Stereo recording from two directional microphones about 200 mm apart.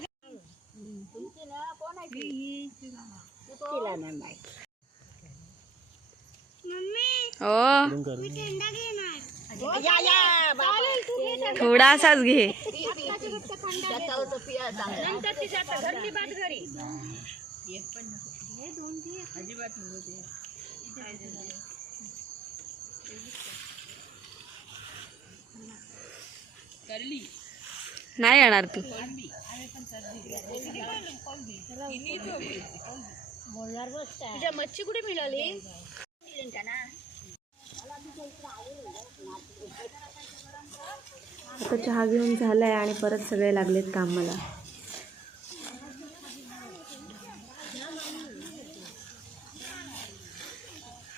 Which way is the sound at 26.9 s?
55° left (ahead or behind).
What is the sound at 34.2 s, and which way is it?
Speech, 35° left (ahead or behind).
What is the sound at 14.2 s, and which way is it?
A woman's voice, centre (ahead or behind).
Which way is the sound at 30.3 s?
40° left (ahead or behind).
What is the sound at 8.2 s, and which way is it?
Snake, 45° left (ahead or behind).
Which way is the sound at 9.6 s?
30° left (ahead or behind).